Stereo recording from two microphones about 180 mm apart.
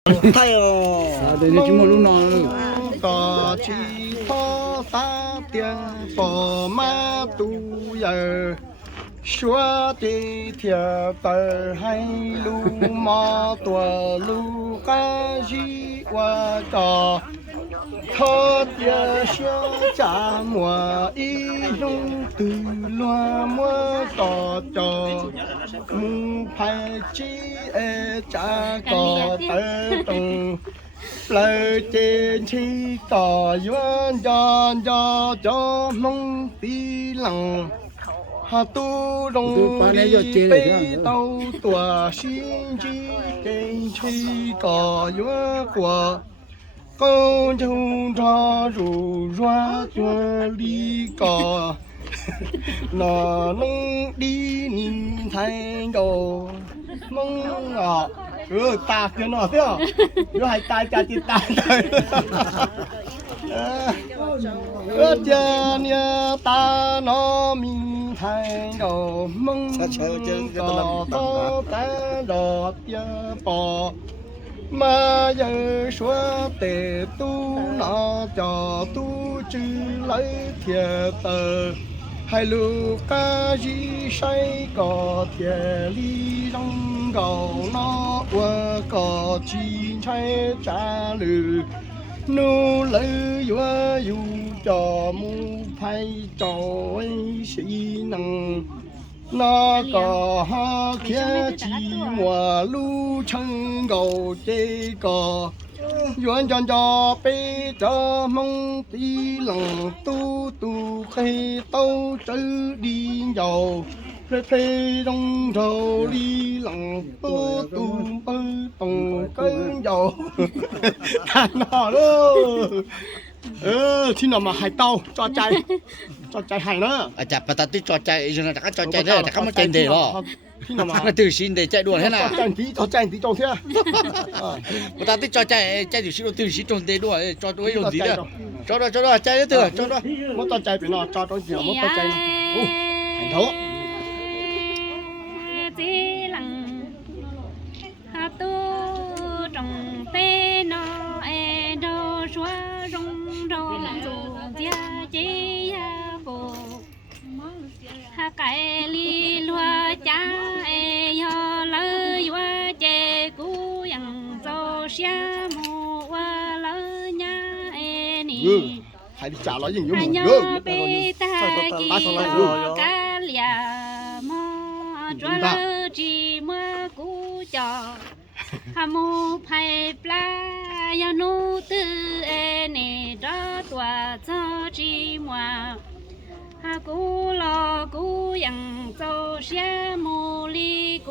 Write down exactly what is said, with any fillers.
타요. 몽따지터 사땡 버마두열 슈아디티아발하이루마多卢嘎西瓦达 thật giờ xưa cha mùa y dung từ loa mùa cỏ trò mù phải chi e cha cỏ tơ tùng lời trên chi cỏ yuan cho cho cho mong tí lòng hà tu rong đi bê tàu tòa xin chi cây chi cỏ yuan quả câu chung cho rủ ra cho đi cò nó nông đi nhìn thấy đồ mong ngọ ừ ta cái nó thế à nó hay tai cha chi tai thôi ơ cha nia ta nó mình thấy đồ mong ngọ to ta đọt cha bò mà giờ xóa tề tu nó cho tu chữ lấy thiệt tờ hai lu ca gì say có thiệt lý trong cầu nó qua có chi chạy trả lư nu lấy qua dù cho mu phải trôi sĩ năng nó có ha kia chỉ mùa lu chân cầu chê cò yuan cho cho bê cho mong tí lòng tu tu khi tâu chữ đi dầu phê phê đông trầu đi lòng tu tu bơ tông cơn dầu thằng nào đó ừ khi nào mà hải tàu cho chạy cho chạy hải nữa à chả phải tí cho chạy rồi là các cho chạy đấy là các mất chạy để đó khi nào mà từ xin để chạy đuổi thế nào chạy tí cho chạy tí trong thế người ta tí cho chạy chạy từ xin từ xin trong để đuổi cho đuổi rồi tí nữa cho đó cho đó chạy từ cho đó mất cho chạy phải nó cho đó gì mất cho chạy hành thấu trồng tê nó e đo xóa rong đo dù gia chế ya bồ ha cái li loa cha e yo lơ yo chê cú yang zo xia mô wa lơ nha e ni hãy đi trả lại gì nhung nhớ bê ta ki lo cá lia mò cho lơ chi mơ cú cho hamu phai pla ya nu tư e ne ra tua cho chi moa ha ku lo ku yang cho xia mu li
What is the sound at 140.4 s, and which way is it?
Speech, 5° left (ahead or behind).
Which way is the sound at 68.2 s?
10° left (ahead or behind).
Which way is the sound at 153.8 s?
30° left (ahead or behind).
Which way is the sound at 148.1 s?
20° left (ahead or behind).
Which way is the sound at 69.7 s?
50° left (ahead or behind).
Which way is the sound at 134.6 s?
70° left (ahead or behind).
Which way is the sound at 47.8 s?
10° left (ahead or behind).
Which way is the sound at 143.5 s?
20° left (ahead or behind).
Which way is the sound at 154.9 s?
20° left (ahead or behind).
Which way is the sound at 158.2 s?
20° left (ahead or behind).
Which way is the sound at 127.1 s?
80° left.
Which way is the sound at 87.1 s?
10° left (ahead or behind).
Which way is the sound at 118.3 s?
10° left (ahead or behind).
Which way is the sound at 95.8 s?
5° left (ahead or behind).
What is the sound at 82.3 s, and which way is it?
Speech, 10° left (ahead or behind).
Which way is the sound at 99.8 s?
10° left (ahead or behind).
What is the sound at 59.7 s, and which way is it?
Speech, 20° left (ahead or behind).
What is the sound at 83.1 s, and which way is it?
Music, 10° left (ahead or behind).